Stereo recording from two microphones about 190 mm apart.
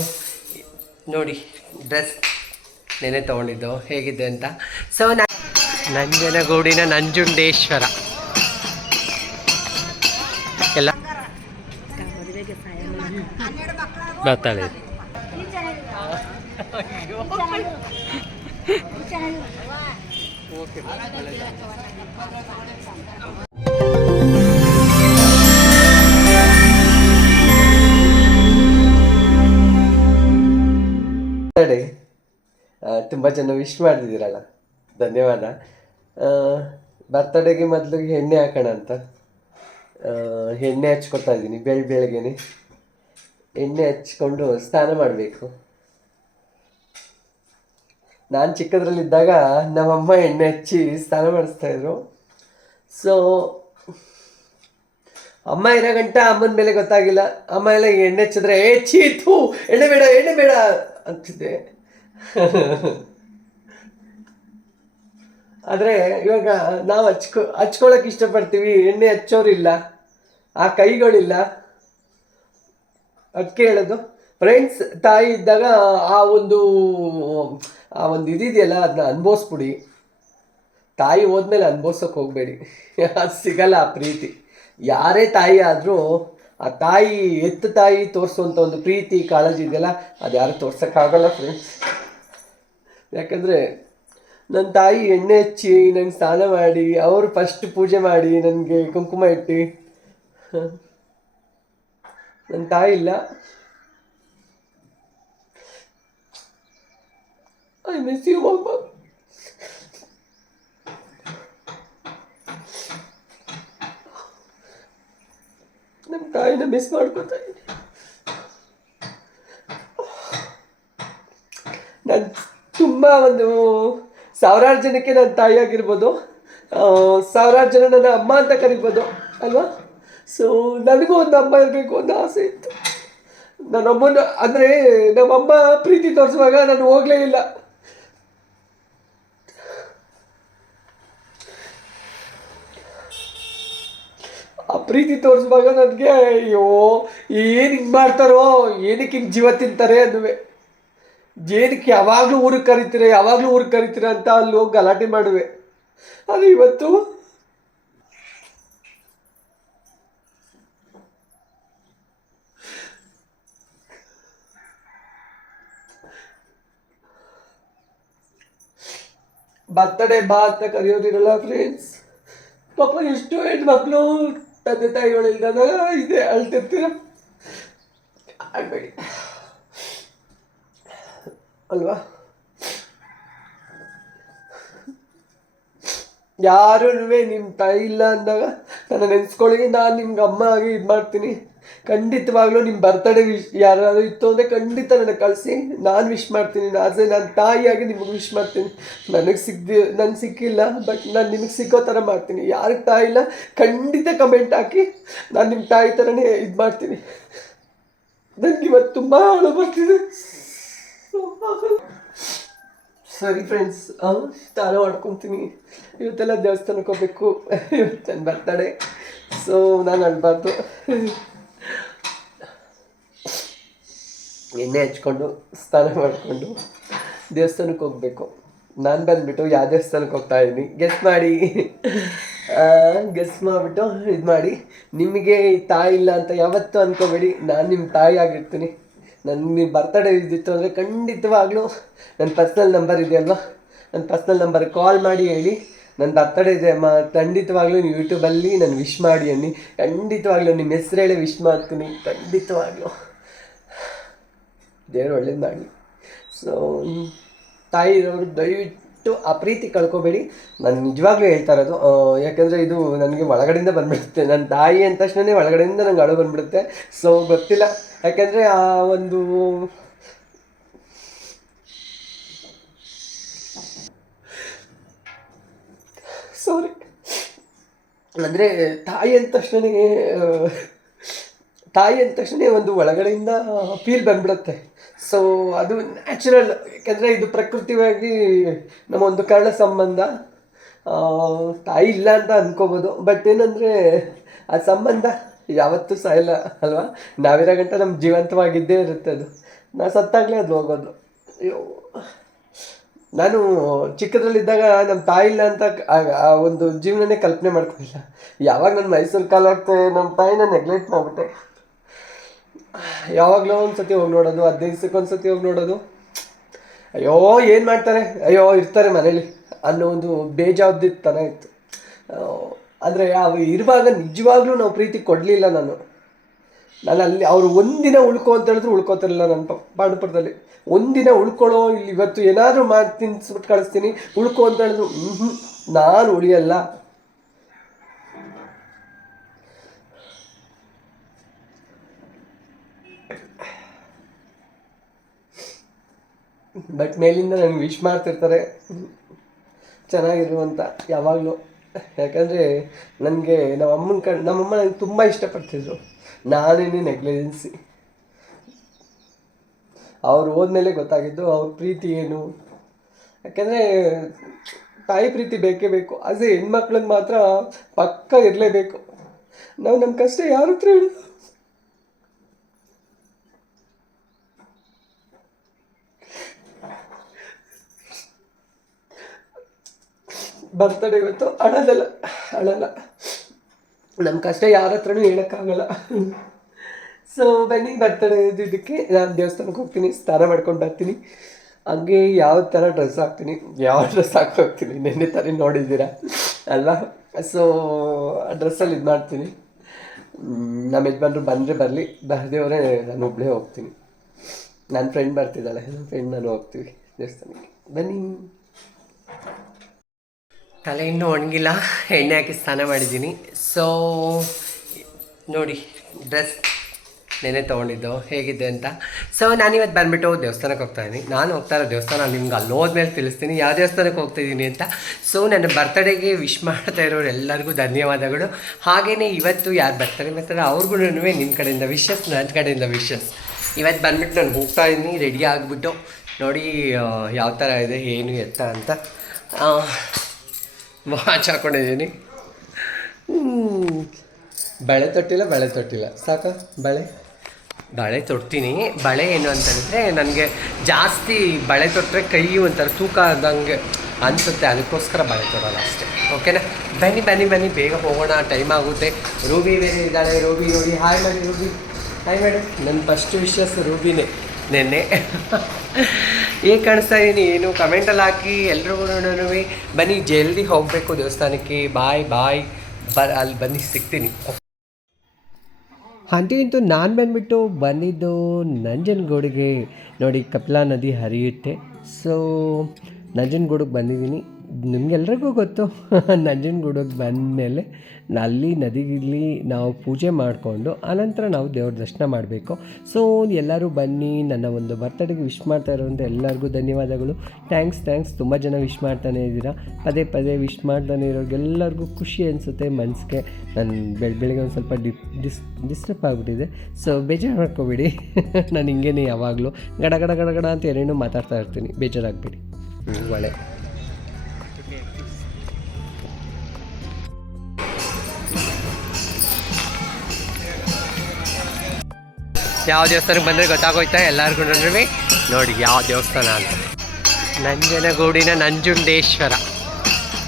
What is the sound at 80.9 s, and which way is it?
Speech, 10° right (ahead or behind).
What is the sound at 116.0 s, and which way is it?
Speech, 10° right (ahead or behind).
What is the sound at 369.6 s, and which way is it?
Speech, 5° right (ahead or behind).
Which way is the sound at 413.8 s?
15° left (ahead or behind).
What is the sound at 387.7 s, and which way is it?
Speech, centre (ahead or behind).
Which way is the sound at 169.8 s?
10° right (ahead or behind).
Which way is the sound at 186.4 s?
5° right (ahead or behind).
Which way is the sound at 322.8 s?
20° right (ahead or behind).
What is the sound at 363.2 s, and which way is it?
A man's voice, 5° right (ahead or behind).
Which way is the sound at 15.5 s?
5° right (ahead or behind).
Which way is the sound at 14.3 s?
Centre (ahead or behind).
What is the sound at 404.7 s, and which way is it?
Speech, 10° right (ahead or behind).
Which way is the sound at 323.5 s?
5° right (ahead or behind).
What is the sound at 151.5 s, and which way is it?
A man's voice, 5° right (ahead or behind).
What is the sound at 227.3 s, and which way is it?
Speech, 10° right (ahead or behind).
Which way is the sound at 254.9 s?
5° right (ahead or behind).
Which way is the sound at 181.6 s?
5° right (ahead or behind).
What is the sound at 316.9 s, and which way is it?
A man's voice, centre (ahead or behind).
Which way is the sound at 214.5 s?
5° right (ahead or behind).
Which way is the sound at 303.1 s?
5° right (ahead or behind).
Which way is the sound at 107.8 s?
5° right (ahead or behind).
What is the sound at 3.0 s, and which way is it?
Speech, 10° right (ahead or behind).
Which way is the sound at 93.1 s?
10° right (ahead or behind).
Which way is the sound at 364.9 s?
Centre (ahead or behind).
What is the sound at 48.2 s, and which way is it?
Speech, 10° right (ahead or behind).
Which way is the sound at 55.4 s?
Centre (ahead or behind).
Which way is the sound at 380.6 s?
5° right (ahead or behind).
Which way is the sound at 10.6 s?
5° right (ahead or behind).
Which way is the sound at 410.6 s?
15° right (ahead or behind).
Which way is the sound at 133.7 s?
Centre (ahead or behind).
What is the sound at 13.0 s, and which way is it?
Chatter, 20° right (ahead or behind).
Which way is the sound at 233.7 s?
5° right (ahead or behind).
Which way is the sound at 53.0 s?
5° right (ahead or behind).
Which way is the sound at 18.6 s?
5° right (ahead or behind).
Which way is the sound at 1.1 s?
Centre (ahead or behind).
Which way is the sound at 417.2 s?
10° right (ahead or behind).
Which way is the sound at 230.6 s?
5° right (ahead or behind).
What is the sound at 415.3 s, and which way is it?
Speech, 5° left (ahead or behind).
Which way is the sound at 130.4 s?
10° right (ahead or behind).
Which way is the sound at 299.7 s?
Centre (ahead or behind).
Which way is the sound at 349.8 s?
10° right (ahead or behind).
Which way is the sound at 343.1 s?
5° right (ahead or behind).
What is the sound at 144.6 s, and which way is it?
A man's voice, 5° right (ahead or behind).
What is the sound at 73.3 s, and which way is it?
Speech, 5° right (ahead or behind).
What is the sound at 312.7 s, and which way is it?
A man's voice, 5° right (ahead or behind).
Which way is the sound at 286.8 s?
10° right (ahead or behind).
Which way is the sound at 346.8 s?
5° right (ahead or behind).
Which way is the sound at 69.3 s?
10° right (ahead or behind).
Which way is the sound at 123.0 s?
10° right (ahead or behind).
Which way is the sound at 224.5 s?
10° right (ahead or behind).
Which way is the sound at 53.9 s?
5° left (ahead or behind).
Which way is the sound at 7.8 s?
5° left (ahead or behind).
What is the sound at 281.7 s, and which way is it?
Speech, 10° right (ahead or behind).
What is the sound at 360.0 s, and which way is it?
Speech, 15° right (ahead or behind).